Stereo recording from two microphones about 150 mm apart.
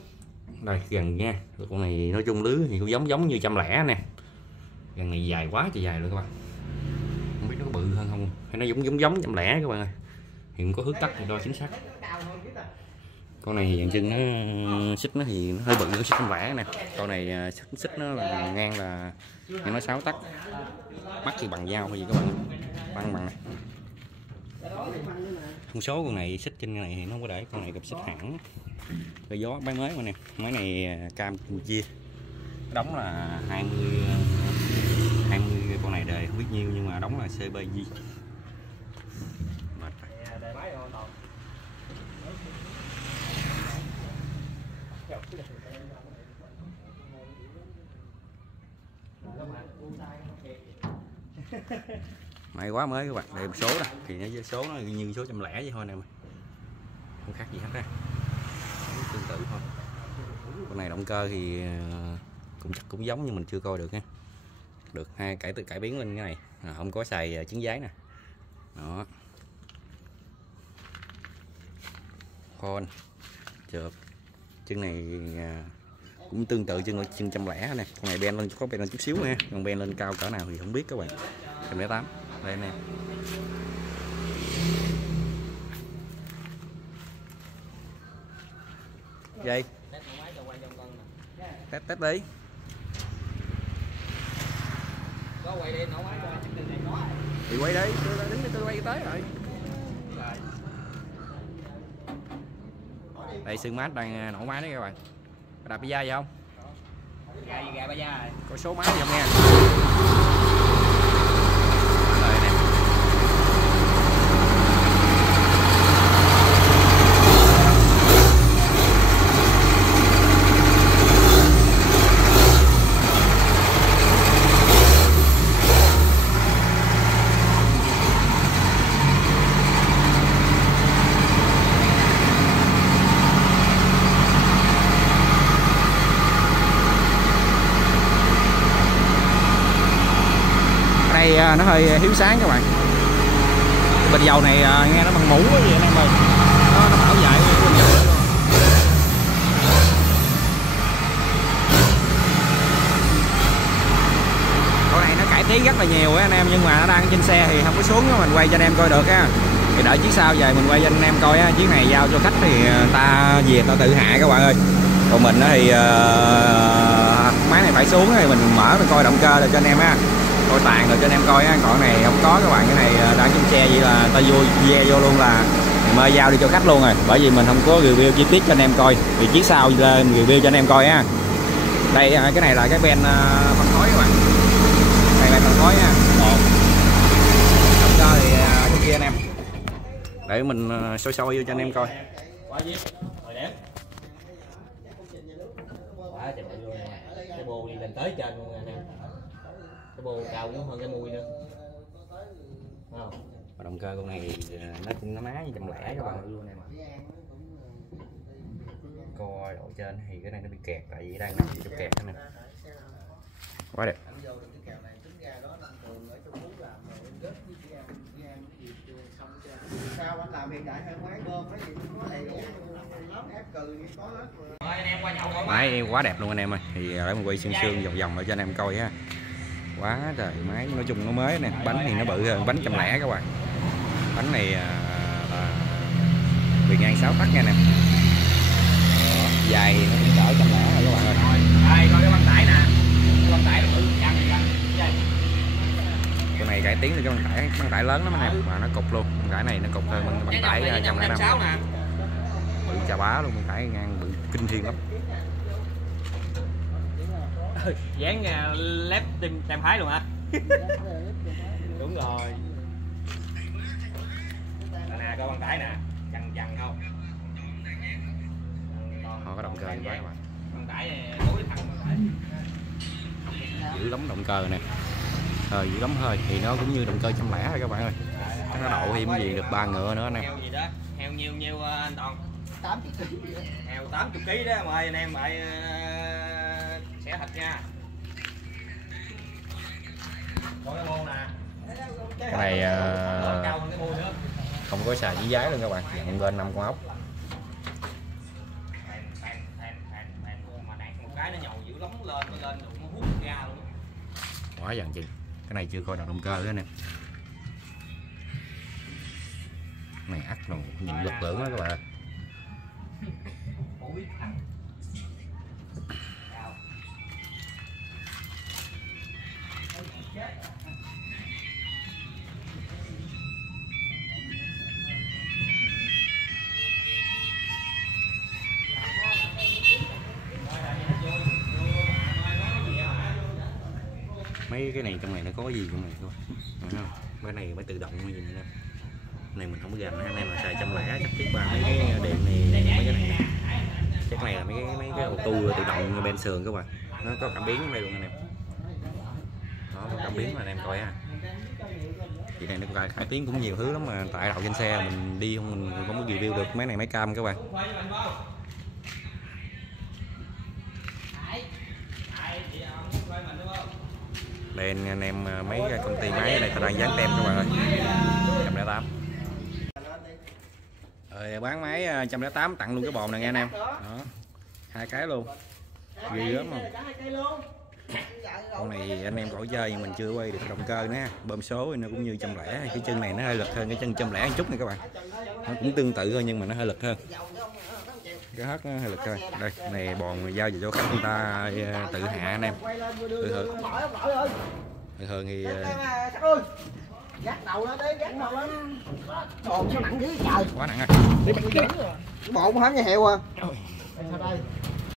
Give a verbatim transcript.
Đây gần nha, con này nói chung lưới thì cũng giống giống như trăm lẻ nè. Gần này dài quá trời dài luôn các bạn. Không biết nó có bự hơn không hay nó giống giống giống trăm lẻ các bạn ơi. Hiện có hướng tắt thì đo chính xác. Con này dàn chân nó xích nó thì nó hơi bự cái xích trăm lẻ nè. Con này xích, xích nó là ngang là nó sáu tấc. Mắt thì bằng dao hay gì các bạn. Băng bằng này. Một số con này xích trên này thì nó không có để, con này gặp xích hẳn. Rồi gió bán mới mà nè, máy này cam chia đóng là hai mươi hai mươi, con này đề không biết nhiêu nhưng mà đóng là xê bê giê. May quá mới các bạn, đây một số đó thì nó số nó như số trăm lẻ vậy thôi nè, không khác gì hết ra, tương tự thôi. Con này động cơ thì cũng chắc cũng giống nhưng mình chưa coi được nha, được hai cải tự cải biến lên cái này, à, không có xài trứng giấy nè, đó, con trượt chân này cũng tương tự chân chân trăm lẻ nè, con này ben lên có ben lên chút xíu nha, còn ben lên cao cỡ nào thì không biết các bạn. Trăm lẻ tám đây nè, dây test test đi, thì quay đi, tôi đứng tôi quay tới rồi. Đây xương mát đang nổ máy đấy các bạn, đạp bi da gì không? Gà gì gà ba da rồi. Có số máy gì không nha? Rồi nè. Nó hơi hiếu sáng các bạn, bình dầu này nghe nó bằng mũ vậy anh em ơi, nó, nó bảo vệ bình dầu đó luôn. Con này nó cải tiến rất là nhiều á anh em, nhưng mà nó đang trên xe thì không có xuống, mình quay cho anh em coi được á, thì đợi chiếc sau về mình quay cho anh em coi á. Chiếc này giao cho khách thì ta về ta tự hạ các bạn ơi, còn mình thì uh, máy này phải xuống thì mình mở mình coi động cơ được cho anh em á, coi tàn rồi cho anh em coi á. Còn này không có các bạn, cái này đang trên xe vậy là ta vui ve vô luôn là mơ giao đi cho khách luôn rồi, bởi vì mình không có review chi tiết cho anh em coi, vì chiếc sau lên review cho anh em coi á. Đây cái này là cái ben phân khối các bạn, này ben phân khối nha, một động cơ thì ở trên kia anh em, để mình soi soi vô cho anh em coi. Cái bô đi lên tới trên luôn anh em, cái bô cao cũng hơn cái mui nữa. Không. Và động cơ con này nó cũng nó má như trăm lẻ các bạn luôn em ạ. Coi độ trên thì cái này nó bị kẹt tại vì đang nằm trong kẹt thế này. Quá đẹp. Sao anh làm hiện đại hơn quán cơm đó gì có lệ lớn ép cừ gì có hết. Rồi anh em qua nhậu máy quá đẹp luôn anh em ơi. Thì để mình quay xương xương vòng vòng lại cho anh em coi ha. Quá trời máy, nói chung nó mới nè, bánh thì nó bự hơn bánh trăm lẻ các bạn. Bánh này là bề ngang sáu tấc nha nè. Đó, dài thì nó cũng cỡ trăm lẻ rồi các bạn ơi. Đây coi cái băng tải nè. Cái băng tải nó bự trăm vậy. Cái này cải tiến từ cái băng tải, băng tải lớn lắm anh em, mà nó cục luôn. Băng tải này nó cục hơn băng, băng tải trăm lẻ năm. Bự chà bá luôn, băng tải ngang bự kinh thiên lắm. Dán uh, lép tim tem Thái luôn hả? Đúng rồi. Nè có băng tải nè, chằn chằn không? Họ có động cơ quá các bạn. Băng tải này đối thẳng băng tải. Giữ lắm động cơ nè. Ờ giữ lắm hơi thì nó cũng như động cơ trăm lẻ thôi các bạn ơi. Chắc nó độ thêm gì được ba ngựa nữa nè. Heo gì đó? Heo nhiêu nhiêu anh Toàn? tám mươi ki lô gam. Heo tám mươi ki lô gam đó mời anh em lại xẻ thịt nha. Cái này uh, không có xài chỉ giấy luôn các bạn, dặn bên năm con ốc. Quá dàn chừng. Cái này chưa coi đầu động cơ nữa nè. Này ắt rồi nhìn lực lượng đó các bạn. Mấy cái này trong này nó có gì trong này thôi, không? Cái này mới tự động như gì nữa. Này mình không có gành, anh em mà xài trăm lẻ chắc tiếp ba mấy cái điện này, mấy cái này chắc này là mấy cái mấy cái auto tự động bên sườn các bạn, nó có cảm biến ở đây luôn anh em. Đó, có cảm biến mà anh em coi ha. Chị này nó cải tiến cũng nhiều thứ lắm mà tại đậu trên xe mình đi không mình không có review được mấy này máy cam các bạn. Đây anh em mấy công ty máy này ta đang dán tem các bạn ơi. một trăm lẻ tám. Rồi bán máy một trăm lẻ tám tặng luôn cái bồn này nghe anh em. Đó. Hai cái luôn. Ghê lắm không? Con này anh em khỏi chơi nhưng mình chưa quay được động cơ nữa ha. Bơm số thì nó cũng như trăm lẻ, cái chân này nó hơi lực hơn cái chân trăm lẻ một chút này các bạn. Nó cũng tương tự thôi nhưng mà nó hơi lực hơn. Cái hết nó hơi lực hơn. Đây, này bồn giao về cho khách người ta tự hạ anh em. Tự thường. Tự thường thì gác đầu lên đi, gác đầu lên. Bồn sao nặng dữ trời. Quá nặng à. Bồn hả nghe heo à. Sao đây?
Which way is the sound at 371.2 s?
5° left (ahead or behind).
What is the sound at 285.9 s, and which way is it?
Mantra, 90° left.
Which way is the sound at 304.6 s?
10° left (ahead or behind).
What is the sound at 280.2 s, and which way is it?
Speech, 70° left (ahead or behind).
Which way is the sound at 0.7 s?
45° left (ahead or behind).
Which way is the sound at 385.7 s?
25° left (ahead or behind).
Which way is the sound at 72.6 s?
10° left (ahead or behind).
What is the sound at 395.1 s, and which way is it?
A man's voice, centre (ahead or behind).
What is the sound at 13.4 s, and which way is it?
Speech, 60° left (ahead or behind).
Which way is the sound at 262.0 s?
60° left (ahead or behind).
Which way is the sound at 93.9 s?
75° left (ahead or behind).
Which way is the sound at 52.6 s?
20° left (ahead or behind).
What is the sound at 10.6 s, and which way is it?
Speech, 45° left (ahead or behind).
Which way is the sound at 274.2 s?
30° left (ahead or behind).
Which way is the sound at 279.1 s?
20° left (ahead or behind).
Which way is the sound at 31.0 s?
25° left (ahead or behind).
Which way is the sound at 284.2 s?
85° left.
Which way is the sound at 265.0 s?
80° left.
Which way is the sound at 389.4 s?
10° left (ahead or behind).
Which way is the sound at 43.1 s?
80° left.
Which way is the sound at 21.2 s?
25° left (ahead or behind).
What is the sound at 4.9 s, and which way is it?
Speech, 50° left (ahead or behind).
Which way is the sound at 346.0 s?
20° left (ahead or behind).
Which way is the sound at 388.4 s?
25° left (ahead or behind).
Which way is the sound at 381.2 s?
15° left (ahead or behind).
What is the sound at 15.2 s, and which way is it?
A man's voice, 20° left (ahead or behind).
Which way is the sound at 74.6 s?
25° left (ahead or behind).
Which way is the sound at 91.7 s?
20° left (ahead or behind).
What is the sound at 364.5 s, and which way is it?
Speech, 15° left (ahead or behind).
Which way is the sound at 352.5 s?
25° left (ahead or behind).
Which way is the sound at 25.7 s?
40° left (ahead or behind).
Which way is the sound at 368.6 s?
10° left (ahead or behind).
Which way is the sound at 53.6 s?
15° right (ahead or behind).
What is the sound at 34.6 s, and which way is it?
Vehicle, 90° left.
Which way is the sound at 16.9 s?
5° left (ahead or behind).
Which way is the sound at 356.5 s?
20° left (ahead or behind).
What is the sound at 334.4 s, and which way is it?
Speech, 10° left (ahead or behind).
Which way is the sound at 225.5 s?
15° left (ahead or behind).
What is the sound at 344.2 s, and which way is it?
Speech, centre (ahead or behind).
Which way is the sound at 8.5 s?
35° left (ahead or behind).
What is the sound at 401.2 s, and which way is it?
Speech, 55° left (ahead or behind).